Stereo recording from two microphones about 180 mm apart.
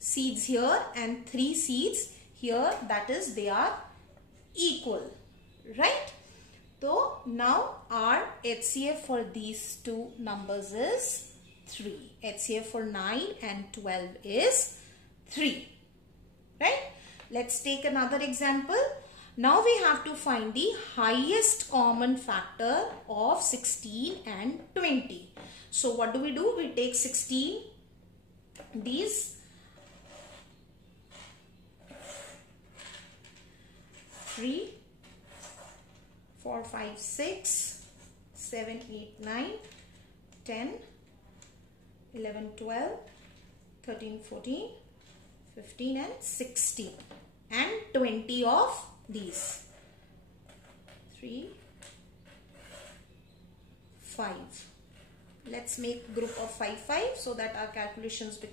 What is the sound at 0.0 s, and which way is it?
A woman's voice, 50° left (ahead or behind).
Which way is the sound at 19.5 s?
45° left (ahead or behind).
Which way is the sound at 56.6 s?
50° left (ahead or behind).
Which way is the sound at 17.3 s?
45° left (ahead or behind).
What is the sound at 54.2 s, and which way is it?
A woman's voice, 50° left (ahead or behind).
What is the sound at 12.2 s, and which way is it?
A woman's voice, 50° left (ahead or behind).